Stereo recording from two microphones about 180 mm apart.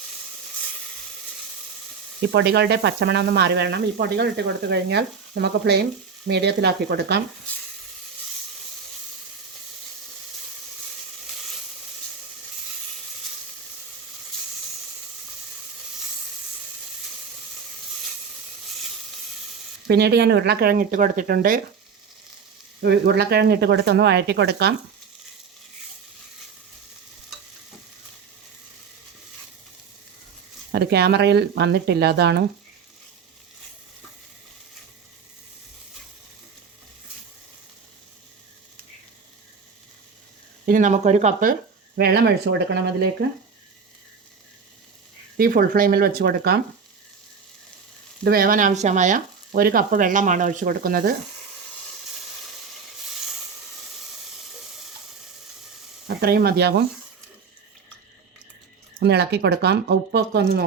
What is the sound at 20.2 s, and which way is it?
Speech, 65° right (ahead or behind).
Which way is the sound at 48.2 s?
55° right (ahead or behind).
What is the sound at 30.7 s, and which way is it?
Speech, 65° right (ahead or behind).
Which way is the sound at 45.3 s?
55° right (ahead or behind).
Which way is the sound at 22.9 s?
65° right (ahead or behind).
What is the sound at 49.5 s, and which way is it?
Speech, 55° right (ahead or behind).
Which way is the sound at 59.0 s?
65° right (ahead or behind).